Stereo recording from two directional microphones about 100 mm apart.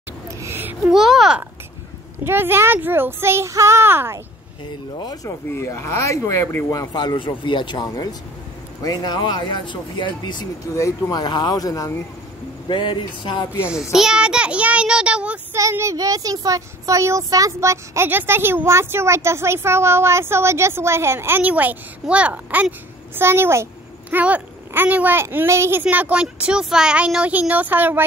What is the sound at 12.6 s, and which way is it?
Speech, 55° left (ahead or behind).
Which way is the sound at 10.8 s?
35° left (ahead or behind).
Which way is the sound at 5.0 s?
40° left (ahead or behind).